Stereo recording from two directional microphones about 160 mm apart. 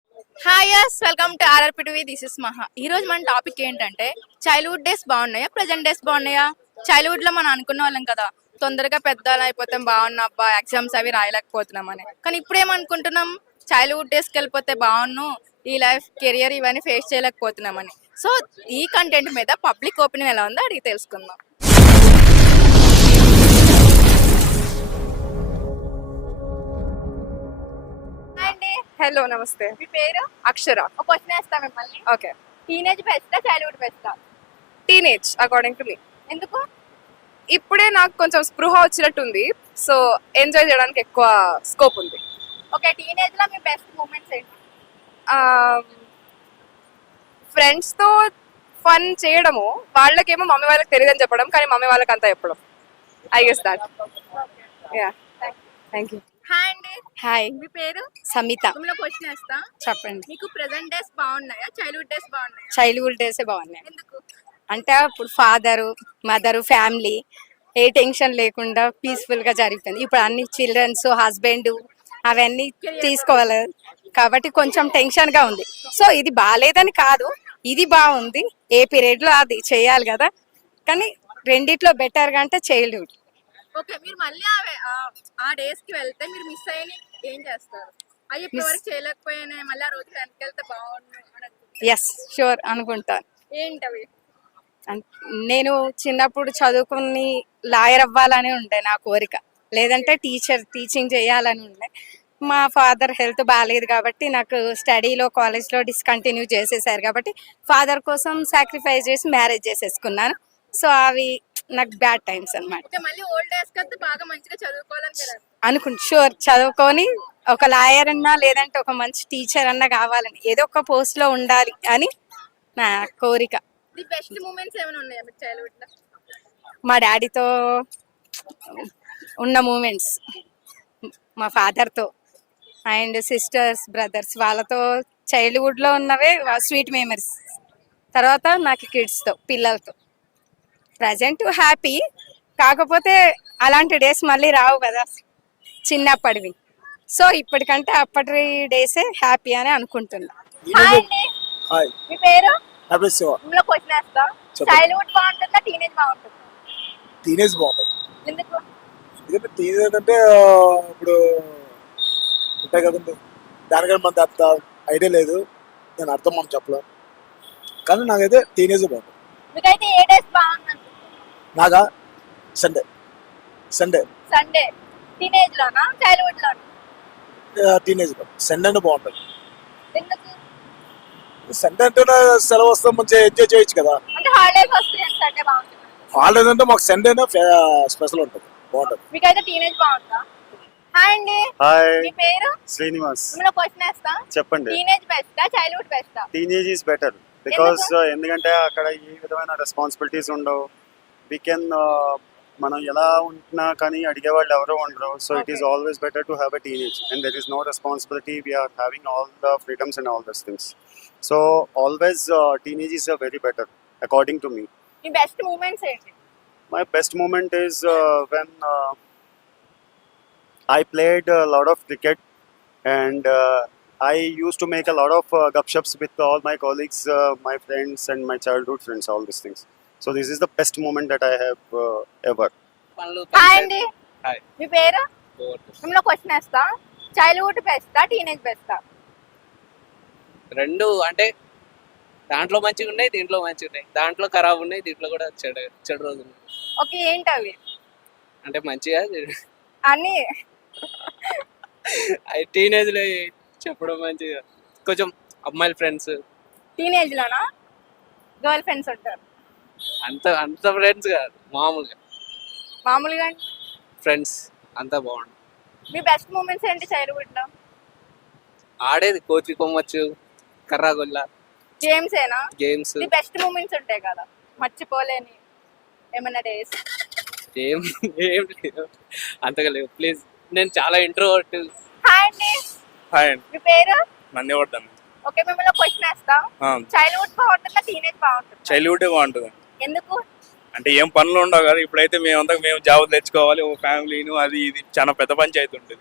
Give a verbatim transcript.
Hi yes welcome to RRP TV. This is మహా. ఈ రోజు మన టాపిక్ ఏంటంటే చైల్డ్హుడ్ డేస్ బాగున్నాయా ప్రెజెంట్ డేస్ బాగున్నాయా? చైల్డ్హుడ్ లో మనం అనుకున్న వాళ్ళం కదా, తొందరగా పెద్దలు అయిపోతాం, బాగున్నా అబ్బా ఎగ్జామ్స్ అవి రాయలేకపోతున్నాం అని. కానీ ఇప్పుడు ఏమనుకుంటున్నాం, చైల్డ్హుడ్ డేస్కి వెళ్ళిపోతే బాగున్ను, ఈ లైఫ్ కెరియర్ ఇవన్నీ ఫేస్ చేయలేకపోతున్నామని. సో ఈ కంటెంట్ మీద పబ్లిక్ ఒపీనియన్ ఎలా ఉందో అడిగి తెలుసుకుందాం. హలో నమస్తే, మీ పేరు? అక్షర. ఒక క్వశ్చన్ వేస్తా మిమ్మల్ని. Okay. Teenage బెస్టా childhood బెస్టా? Teenage according to me. ఎందుకు? ఇప్పుడే నాకు కొంచెం స్పృహ వచ్చినట్టుంది, సో ఎంజాయ్ చేయడానికి ఎక్కువ స్కోప్ ఉంది. ఓకే, టీనేజ్ లో మీ బెస్ట్ మూమెంట్స్ ఏంటి? ఫ్రెండ్స్ తో ఫన్ చేయడము, వాళ్ళకేమో మమ్మీ వాళ్ళకి తెలియదని చెప్పడం, కానీ మమ్మీ వాళ్ళకి అంతా చెప్పడం. I guess that. Yeah, thank you. Hi అండి. హాయ్, మీ పేరు? సమిత. మిమ్మల్ని క్వశ్చన్ వేస్తా, చెప్పండి. మీకు ప్రెజెంట్ డేస్ బాగున్నాయా చైల్డ్హుడ్ డేస్ బాగున్నాయా? చైల్డ్హుడ్ డేస్ బాగున్నాయి. ఎందుకు? అంటే అప్పుడు ఫాదరు మదరు ఫ్యామిలీ ఏ టెన్షన్ లేకుండా పీస్ఫుల్ గా జరిగిపోయింది. ఇప్పుడు అన్ని చిల్డ్రన్స్ హస్బెండ్ అవన్నీ తీసుకోవాలి కాబట్టి కొంచెం టెన్షన్ గా ఉంది. సో ఇది బాగాలేదని కాదు, ఇది బాగుంది. ఏ పీరియడ్ లో అది చేయాలి కదా, కానీ రెండిట్లో బెటర్ గా అంటే చైల్డ్హుడ్. ఓకే, మీరు మళ్ళీ ఆ డేస్ కి వెళ్తే మీరు మిస్ అయ్యి ఏం చేస్తారు? అయ్యి ఇప్పుడు వరకు చేయలేకపోయానే, మళ్ళీ ఆ రోజు వెనక్కి వెళ్తే బాగుంది. ఎస్ షూర్ అనుకుంటాను. ఏంటవి? నేను చిన్నప్పుడు చదువుకుని లాయర్ అవ్వాలని ఉండే నా కోరిక, లేదంటే టీచర్ టీచింగ్ చేయాలని ఉండే. మా ఫాదర్ హెల్త్ బాగాలేదు కాబట్టి నాకు స్టడీలో కాలేజ్లో డిస్కంటిన్యూ చేసేసారు కాబట్టి ఫాదర్ కోసం సాక్రిఫైస్ చేసి మ్యారేజ్ చేసేసుకున్నాను. సో అవి నాకు బ్యాడ్ టైమ్స్ అన్నమాట. అనుకుంటు షూర్ చదువుకొని ఒక లాయర్ అన్నా లేదంటే ఒక మంచి టీచర్ అన్నా కావాలని, ఏదో ఒక పోస్ట్ లో ఉండాలి అని నా కోరిక. మా డాడీతో ఉన్న మూమెంట్స్, మా ఫాదర్ తో అండ్ సిస్టర్స్ బ్రదర్స్ వాళ్ళతో చైల్డ్హుడ్ లో ఉన్నవే స్వీట్ మెమరీస్. తర్వాత నాకు కిడ్స్ తో పిల్లలతో ప్రజెంట్ హ్యాపీ, కాకపోతే అలాంటి డేస్ మళ్ళీ రావు కదా చిన్నప్పటివి. సో ఇప్పటికంటే అప్పటి డేసే హ్యాపీ అని అనుకుంటున్నా. చైల్డ్హుడ్ బాగుంటుందా టీనేజ్ బాగుంటుందా? టీనేజ్ బాగుంటుంది. ఎందుకు? టీనేజ్ అంటే ఇప్పుడు ఉంటాయి కదండి, దానికంటే మనకు అంత ఐడియా లేదు, దాని అర్థం మనం చెప్పలేం, కానీ నాకైతే టీనేజ్ బాగుంటుంది. మీకైతే ఏ డేస్ బాగుంది? Naga Sunday. Sunday Sunday teenage లోనా చైల్డ్హుడ్ లోనా? టీనేజ్ లో. సండే అంటే బాగుంటుంది. ఎందుకు? సండే అంటే సెలవు వస్తే మంచిగా ఎంజాయ్ చేయొచ్చు కదా. అంటే హాలిడేస్ వస్తాయి సండే బాగుంటుంది. హాలిడేస్ అంటే మాకు సండేనే స్పెషల్ ఉంటుంది, బాగుంటుంది. మీకైతే టీనేజ్ బాగుందా? హాయ్ అండి. హాయ్, మీ పేరు? శ్రీనివాస్. మిమ్మల్ని క్వశ్చన్ వేస్తా, చెప్పండి. Teenage బెస్టా childhood బెస్టా? Teenage is better because ఎందుకంటే అక్కడ ఏ విధమైన రెస్పాన్సిబిలిటీస్ ఉండవు. వీ కెన్ మనం ఎలా ఉంటున్నా కానీ అడిగే వాళ్ళు ఎవరో ఉండరు. So it is always better to have a teenage and there is no responsibility. We are having all the freedoms and all those things. So always teenage is very better according to me. Me best moments ఏంటి? My best moment is when I played a lot of cricket and uh, I used to make a lot of uh, gupshups with all my colleagues, uh, my friends and my childhood friends, all these things. So this is the best moment that I have uh, ever. Hi Andy. Hi. మీ పేరు? మిమ్మల్ని question వేస్తా, childhood బెస్టా teenage బెస్టా? రెండు అంటే దాంట్లో మంచిగా ఉన్నాయి, దీంట్లో మంచిగా ఉన్నాయి. దాంట్లో ఖరాబ్ ఉన్నాయి, దీంట్లో కూడా చెడు చెడు రోజులు ఉన్నాయి. ఓకే, ఏంటి అవి? అంటే మంచిగా అన్ని టీనేజ్ లో చెప్పడం మంచిగా, కొంచెం అమ్మాయిల ఫ్రెండ్స్. టీనేజ్ లోనా గర్ల్ ఫ్రెండ్స్ ఉంటారు? అంత అంత ఫ్రెండ్స్ కాదు, మామూలుగా మామూలుగా ఫ్రెండ్స్ అంతా బాగుంది. మీ బెస్ట్ మూమెంట్స్ ఏంటి చైల్డ్హుడ్ లో? ఆడేది కోతి కొమ్మచ్చు, కర్రాగొల్ల గేమ్స్ ఏనా? గేమ్స్. మీ బెస్ట్ మూమెంట్స్ ఉంటాయి కదా మర్చిపోలేని ఏమన్నా డేస్? ఏం ఏం లేవు, అంతగా లేవు ప్లీజ్. నేను చాలా ఇంట్రోవర్ట్. హాయ్ అండి. హాయ్ అండి. మీ పేరు? నందివర్ధన్. ఓకే, మిమ్మల్ని క్వశ్చన్ వేస్తా, చైల్డ్హుడ్ బాగుంటుందా టీనేజ్ బాగుంటుందా? చైల్డ్హుడ్ బాగుంటుంది. ఎందుకు? అంటే ఏం పనులు ఉండవు కదా, ఇప్పుడైతే మేమంతా మేము జాబ్ తెచ్చుకోవాలి, ఓ ఫ్యామిలీను అది ఇది చాలా పెద్ద పంచాయతీ ఉంటుంది.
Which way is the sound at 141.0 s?
10° left (ahead or behind).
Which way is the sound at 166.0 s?
25° left (ahead or behind).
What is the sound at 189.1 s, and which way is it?
Speech, 10° left (ahead or behind).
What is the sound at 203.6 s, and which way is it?
Speech, 10° left (ahead or behind).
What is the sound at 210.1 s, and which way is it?
Speech, 25° left (ahead or behind).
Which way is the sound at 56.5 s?
10° left (ahead or behind).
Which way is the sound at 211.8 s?
10° left (ahead or behind).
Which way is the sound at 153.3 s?
15° left (ahead or behind).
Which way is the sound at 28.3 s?
5° left (ahead or behind).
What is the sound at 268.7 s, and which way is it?
Speech, 10° left (ahead or behind).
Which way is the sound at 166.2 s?
10° left (ahead or behind).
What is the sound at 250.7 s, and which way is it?
Fowl, 10° left (ahead or behind).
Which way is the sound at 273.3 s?
10° left (ahead or behind).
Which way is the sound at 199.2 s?
20° left (ahead or behind).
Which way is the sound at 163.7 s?
5° left (ahead or behind).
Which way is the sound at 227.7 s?
10° left (ahead or behind).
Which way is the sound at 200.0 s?
10° left (ahead or behind).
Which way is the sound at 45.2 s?
10° left (ahead or behind).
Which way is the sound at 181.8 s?
5° left (ahead or behind).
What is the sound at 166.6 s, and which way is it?
Speech, 30° left (ahead or behind).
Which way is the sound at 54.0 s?
20° left (ahead or behind).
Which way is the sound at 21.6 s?
Centre (ahead or behind).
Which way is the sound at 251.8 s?
5° left (ahead or behind).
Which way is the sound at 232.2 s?
10° left (ahead or behind).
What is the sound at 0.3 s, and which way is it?
A woman's voice, 5° left (ahead or behind).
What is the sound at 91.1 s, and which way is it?
Speech, 15° left (ahead or behind).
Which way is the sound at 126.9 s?
10° left (ahead or behind).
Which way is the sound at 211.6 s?
30° left (ahead or behind).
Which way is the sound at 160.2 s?
10° left (ahead or behind).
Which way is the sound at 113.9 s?
10° left (ahead or behind).